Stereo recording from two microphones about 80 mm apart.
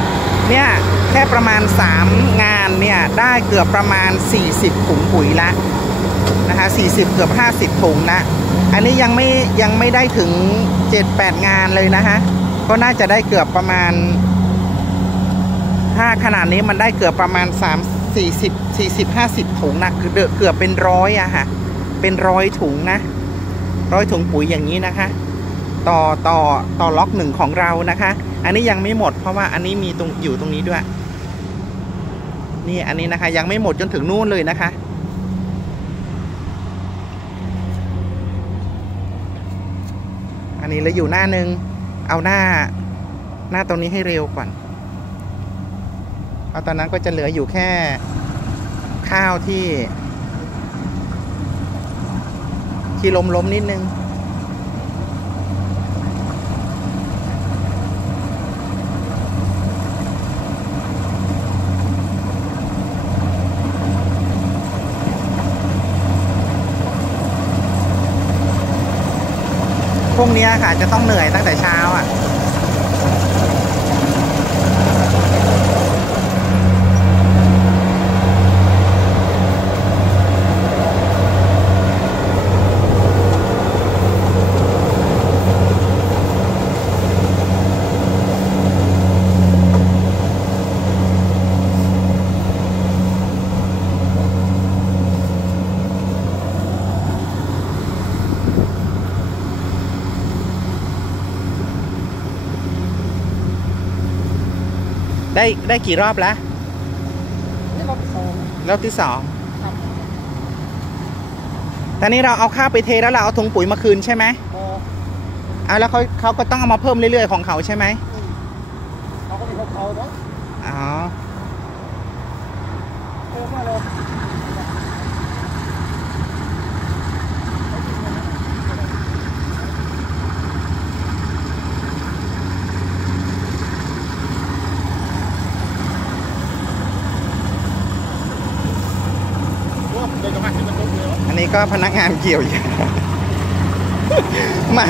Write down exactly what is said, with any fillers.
เนี่ยแค่ประมาณสามงานเนี่ยได้เกือบประมาณสี่สิบถุงปุ๋ยละนะคะสี่สิบเกือบห้าสิบถุงนะอันนี้ยังไม่ยังไม่ได้ถึง เจ็ดแปด งานเลยนะคะก็น่าจะได้เกือบประมาณถ้าขนาดนี้มันได้เกือบประมาณสาม สี่สิบ สี่สิบ ห้าสิบถุงนะคือเกือบเป็นร้อยอะค่ะเป็นร้อยถุงนะร้อยถุงปุ๋ยอย่างนี้นะคะต่อต่อต่อล็อกหนึ่งของเรานะคะอันนี้ยังไม่หมดเพราะว่าอันนี้มีตรงอยู่ตรงนี้ด้วยนี่อันนี้นะคะยังไม่หมดจนถึงนู่นเลยนะคะอันนี้เราอยู่หน้าหนึ่งเอาหน้าหน้าตรงนี้ให้เร็วก่อนเอาตอนนั้นก็จะเหลืออยู่แค่ข้าวที่ที่ล้มๆนิดนึงพวกนี้ค่ะจะต้องเหนื่อยตั้งแต่เช้าอ่ะได้ได้กี่รอบแล้วนี่รอบที่สองรอบที่สองครับตอนนี้เราเอาข้าวไปเทแล้วเราเอาถุงปุ๋ยมาคืนใช่ไหมเอาแล้วเขาเขาก็ต้องเอามาเพิ่มเรื่อยๆของเขาใช่ไหมเขาก็มีของเขาเนาะอ๋อเพิ่มมาเลยอันนี้ก็พนักงานเกี่ยวอยู่มา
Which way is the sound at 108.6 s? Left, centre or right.
Left.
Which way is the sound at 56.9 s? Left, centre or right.
Left.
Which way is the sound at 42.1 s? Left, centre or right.
Left.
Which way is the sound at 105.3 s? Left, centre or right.
Left.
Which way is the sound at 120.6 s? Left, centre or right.
Left.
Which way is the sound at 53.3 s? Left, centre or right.
Left.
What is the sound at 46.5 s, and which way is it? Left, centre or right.
Speech, left.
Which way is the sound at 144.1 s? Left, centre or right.
Left.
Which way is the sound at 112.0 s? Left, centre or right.
Left.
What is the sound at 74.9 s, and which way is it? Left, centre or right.
Vehicle, centre.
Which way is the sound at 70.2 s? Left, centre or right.
Left.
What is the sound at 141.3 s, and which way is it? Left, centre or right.
Speech, left.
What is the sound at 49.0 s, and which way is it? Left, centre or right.
Speech, left.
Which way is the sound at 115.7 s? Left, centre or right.
Left.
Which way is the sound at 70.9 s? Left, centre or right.
Left.